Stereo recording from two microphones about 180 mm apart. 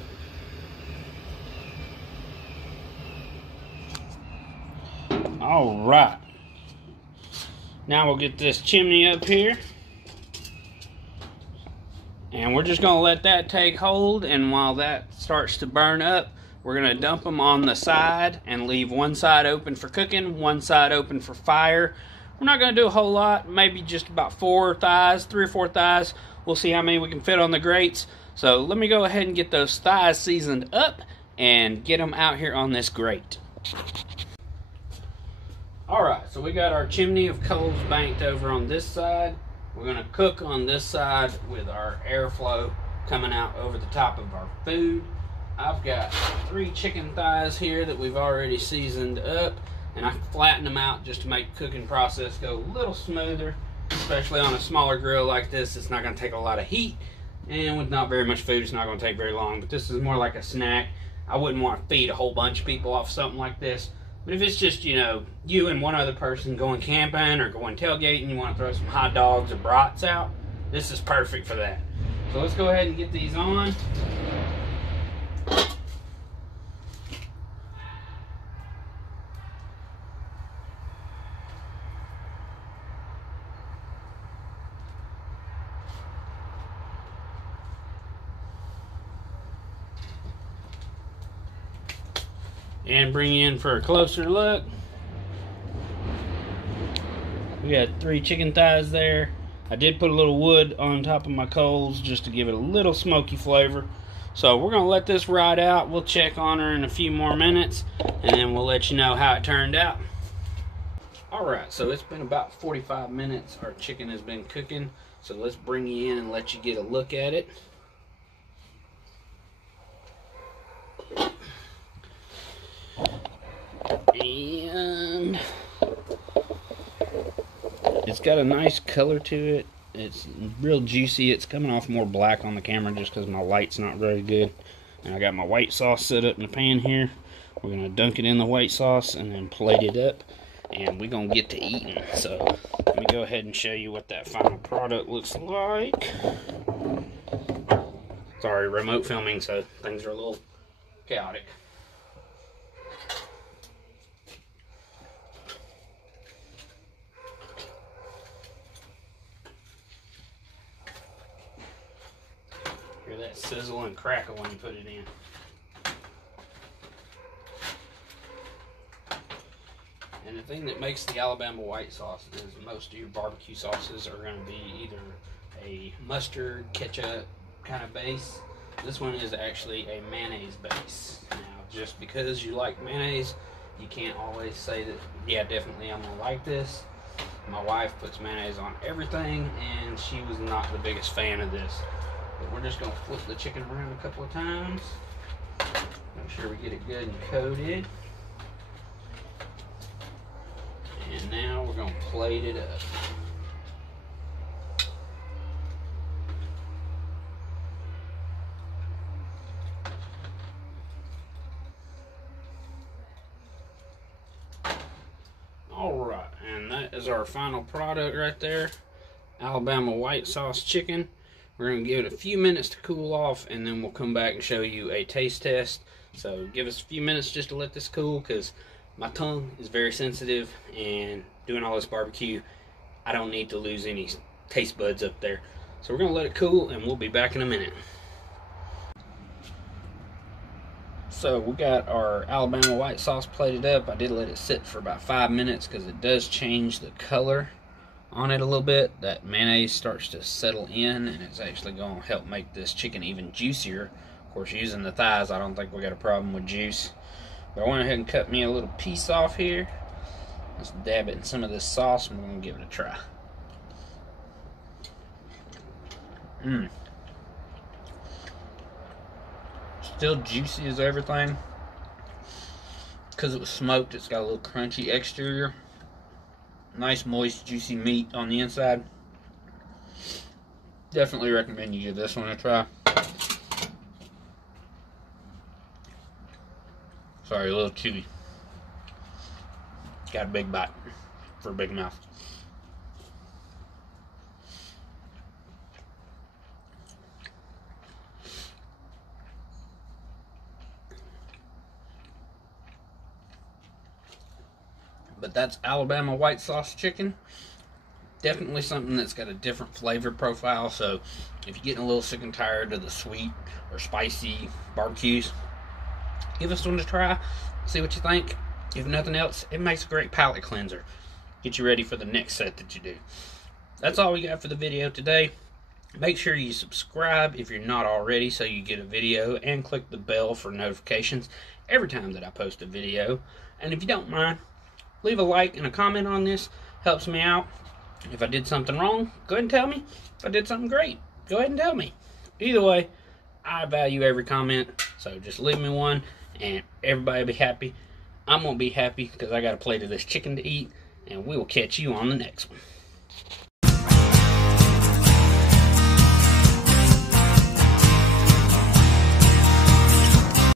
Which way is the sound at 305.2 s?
Centre (ahead or behind).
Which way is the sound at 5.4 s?
40° right (ahead or behind).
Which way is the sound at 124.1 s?
15° right (ahead or behind).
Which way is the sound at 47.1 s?
10° right (ahead or behind).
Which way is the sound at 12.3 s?
30° right (ahead or behind).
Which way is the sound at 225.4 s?
5° right (ahead or behind).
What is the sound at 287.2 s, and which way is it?
Speech, centre (ahead or behind).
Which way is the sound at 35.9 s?
10° right (ahead or behind).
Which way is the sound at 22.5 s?
10° right (ahead or behind).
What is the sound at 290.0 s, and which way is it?
Speech, centre (ahead or behind).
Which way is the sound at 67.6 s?
10° right (ahead or behind).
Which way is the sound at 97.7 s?
50° right (ahead or behind).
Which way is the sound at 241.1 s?
Centre (ahead or behind).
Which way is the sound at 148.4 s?
Centre (ahead or behind).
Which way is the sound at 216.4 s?
10° right (ahead or behind).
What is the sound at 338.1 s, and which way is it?
Speech, 5° left (ahead or behind).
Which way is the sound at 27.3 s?
5° right (ahead or behind).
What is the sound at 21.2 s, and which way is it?
Speech, centre (ahead or behind).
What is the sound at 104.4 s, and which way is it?
Speech, 5° right (ahead or behind).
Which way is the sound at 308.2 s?
Centre (ahead or behind).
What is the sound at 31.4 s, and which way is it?
Speech, 5° right (ahead or behind).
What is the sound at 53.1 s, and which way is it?
Speech, 15° right (ahead or behind).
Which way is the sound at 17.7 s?
Centre (ahead or behind).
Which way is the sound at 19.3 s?
10° right (ahead or behind).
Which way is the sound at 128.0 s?
45° right (ahead or behind).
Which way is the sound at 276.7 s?
Centre (ahead or behind).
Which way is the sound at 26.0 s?
5° left (ahead or behind).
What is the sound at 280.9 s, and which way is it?
Speech, 10° right (ahead or behind).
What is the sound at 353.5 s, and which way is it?
Music, centre (ahead or behind).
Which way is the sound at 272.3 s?
Centre (ahead or behind).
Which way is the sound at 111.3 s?
5° right (ahead or behind).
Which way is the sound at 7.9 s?
45° right (ahead or behind).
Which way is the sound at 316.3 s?
Centre (ahead or behind).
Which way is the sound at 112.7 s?
Centre (ahead or behind).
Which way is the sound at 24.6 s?
5° right (ahead or behind).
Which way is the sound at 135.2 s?
45° right (ahead or behind).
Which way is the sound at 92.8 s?
15° right (ahead or behind).